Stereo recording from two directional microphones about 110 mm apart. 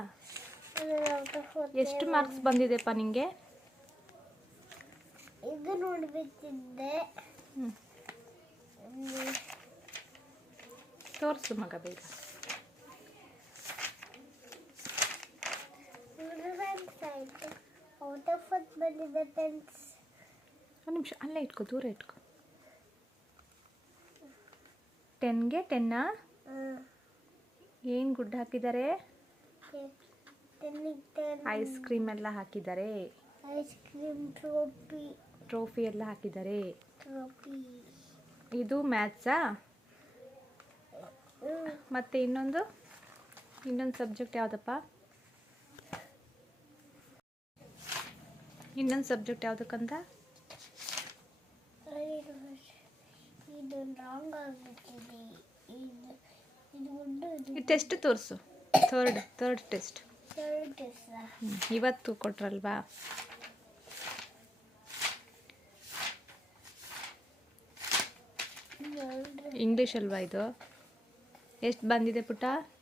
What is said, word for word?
ಎಷ್ಟು ಮಾರ್ಕ್ಸ್ ಬಂದಿದೆಪ್ಪ ನಿಮಗೆ? ಇದು ನೋಡಬೇಕಿದ್ದೆ. ತೋರಿಸು ಮಗ ಬೇಗ. ಔಟ್ ಆಫ್ ಫೋರ್ತ್ ಬಂದಿದೆ ಫ್ರೆಂಡ್ಸ್. ಒಂದು ನಿಮಿಷ ಅಲ್ಲೇ ಇಟ್ಕೋ, ದೂರ ಇಟ್ಕೋ. ಟೆನ್ಗೆ ಟೆನ್ನಾ? ಏನು ಗುಡ್ ಹಾಕಿದ್ದಾರೆ? ಐಸ್ ಕ್ರೀಮ್ ಎಲ್ಲ ಹಾಕಿದ್ದಾರೆ. ಐಸ್ ಕ್ರೀಮ್, ಟ್ರೋಫಿ ಟ್ರೋಫಿ ಎಲ್ಲ ಹಾಕಿದ್ದಾರೆ. ಟ್ರೋಫಿ. ಇದು ಮ್ಯಾಥ್ಸಾ? ಮತ್ತೆ ಇನ್ನೊಂದು ಇನ್ನೊಂದು ಸಬ್ಜೆಕ್ಟ್ ಯಾವುದಪ್ಪ? ಇನ್ನೊಂದು ಸಬ್ಜೆಕ್ಟ್ ಯಾವುದಕ್ಕಂತ? ಇದು ರಾಂಗ್ ಆಗಿಬಿಟ್ಟಿದೆ. ಇದು ಇದು ಟೆಸ್ಟ್ ತೋರಿಸು. Third third test. Third test ಇವತ್ತು ಕೊಟ್ರಲ್ವಾ? ಇಂಗ್ಲೀಷ್ ಅಲ್ವಾ ಇದು? ಎಷ್ಟು ಬಂದಿದೆ ಪುಟ್ಟ?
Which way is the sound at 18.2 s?
15° right (ahead or behind).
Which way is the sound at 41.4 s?
5° right (ahead or behind).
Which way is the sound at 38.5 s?
5° right (ahead or behind).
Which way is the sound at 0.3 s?
30° right (ahead or behind).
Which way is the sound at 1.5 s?
5° right (ahead or behind).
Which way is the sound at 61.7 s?
Centre (ahead or behind).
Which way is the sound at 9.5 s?
5° left (ahead or behind).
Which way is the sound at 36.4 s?
5° right (ahead or behind).